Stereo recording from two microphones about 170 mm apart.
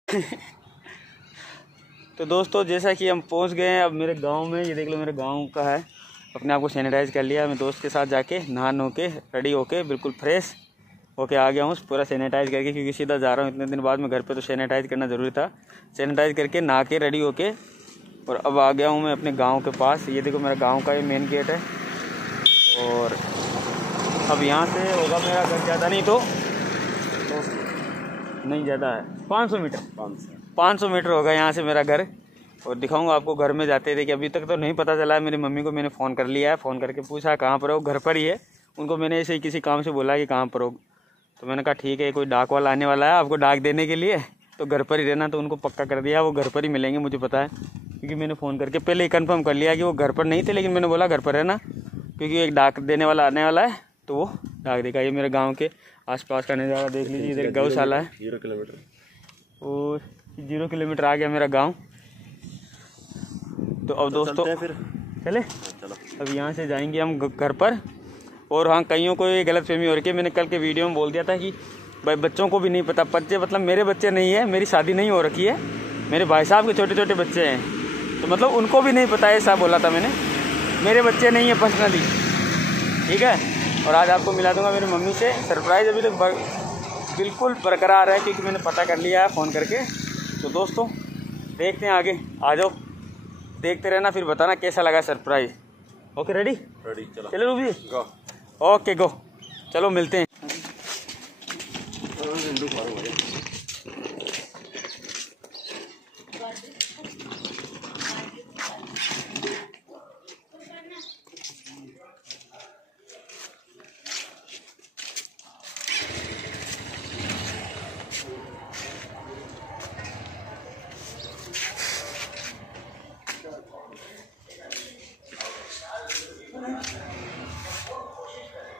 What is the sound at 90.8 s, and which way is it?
A man's voice, 10° left (ahead or behind).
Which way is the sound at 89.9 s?
75° left (ahead or behind).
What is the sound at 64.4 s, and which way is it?
A man's voice, 10° right (ahead or behind).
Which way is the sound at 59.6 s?
Centre (ahead or behind).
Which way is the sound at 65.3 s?
Centre (ahead or behind).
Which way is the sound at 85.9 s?
5° left (ahead or behind).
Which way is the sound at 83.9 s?
10° left (ahead or behind).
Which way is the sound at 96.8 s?
10° right (ahead or behind).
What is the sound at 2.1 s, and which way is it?
Speech, 5° left (ahead or behind).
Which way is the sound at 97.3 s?
Centre (ahead or behind).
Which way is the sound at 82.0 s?
90° left.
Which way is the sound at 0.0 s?
5° left (ahead or behind).